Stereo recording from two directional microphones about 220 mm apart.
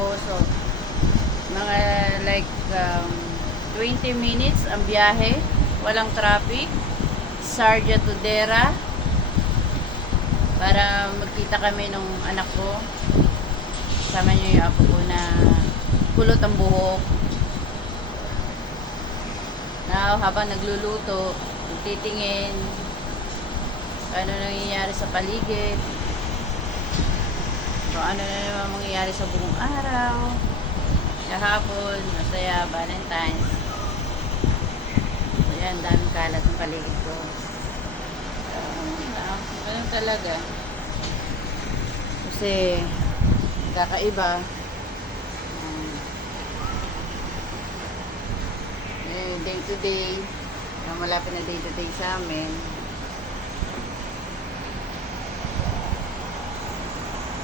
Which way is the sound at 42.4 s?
5° left (ahead or behind).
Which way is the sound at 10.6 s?
5° right (ahead or behind).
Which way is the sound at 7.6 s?
Centre (ahead or behind).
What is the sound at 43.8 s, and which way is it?
Speech, 15° left (ahead or behind).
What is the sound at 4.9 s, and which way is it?
Speech, 5° right (ahead or behind).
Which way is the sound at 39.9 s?
20° right (ahead or behind).